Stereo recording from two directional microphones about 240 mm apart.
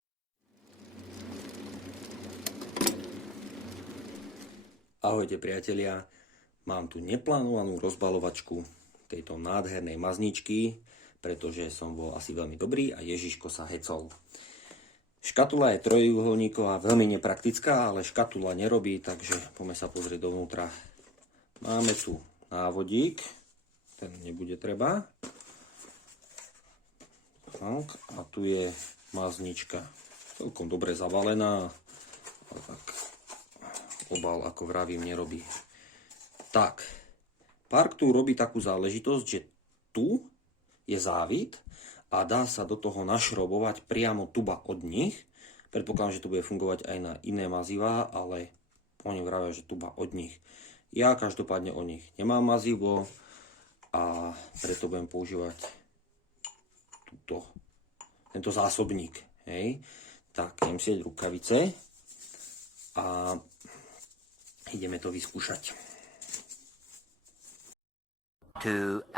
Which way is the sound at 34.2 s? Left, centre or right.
Left.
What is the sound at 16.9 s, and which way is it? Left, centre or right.
Speech, centre.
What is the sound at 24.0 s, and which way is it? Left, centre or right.
Speech, left.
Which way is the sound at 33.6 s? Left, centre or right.
Left.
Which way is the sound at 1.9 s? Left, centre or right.
Centre.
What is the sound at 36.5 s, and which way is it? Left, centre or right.
Speech, left.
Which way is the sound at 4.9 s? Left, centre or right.
Left.